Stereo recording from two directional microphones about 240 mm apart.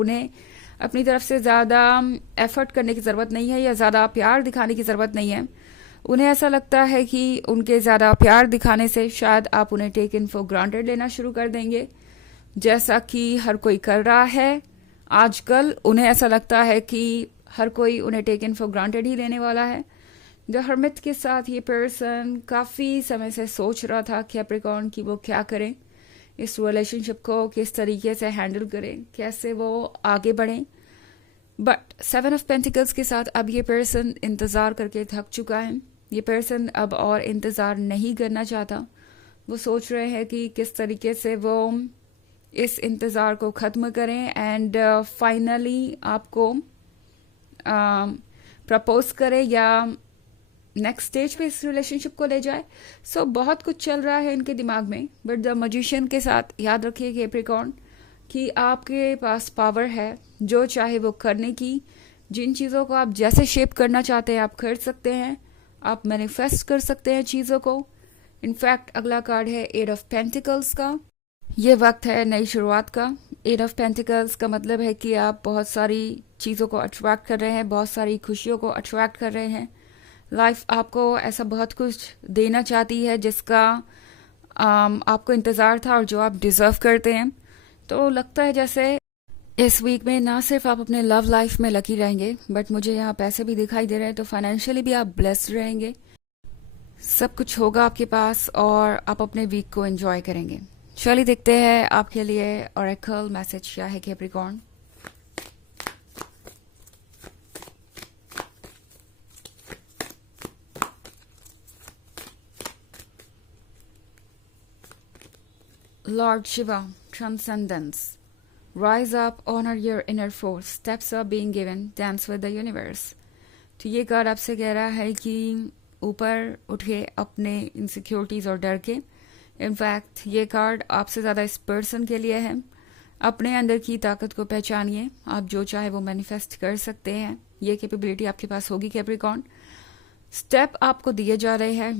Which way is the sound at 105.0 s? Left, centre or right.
Centre.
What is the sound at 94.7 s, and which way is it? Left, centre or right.
Speech, left.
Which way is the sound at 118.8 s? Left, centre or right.
Left.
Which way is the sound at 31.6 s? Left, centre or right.
Left.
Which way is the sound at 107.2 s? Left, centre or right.
Centre.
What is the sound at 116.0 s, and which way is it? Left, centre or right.
Speech, left.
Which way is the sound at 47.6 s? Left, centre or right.
Left.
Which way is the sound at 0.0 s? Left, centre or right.
Left.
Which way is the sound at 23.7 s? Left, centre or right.
Left.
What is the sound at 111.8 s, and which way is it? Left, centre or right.
Shuffling cards, centre.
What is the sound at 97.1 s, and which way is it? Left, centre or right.
Speech, left.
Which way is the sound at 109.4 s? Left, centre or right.
Centre.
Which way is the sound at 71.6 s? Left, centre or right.
Left.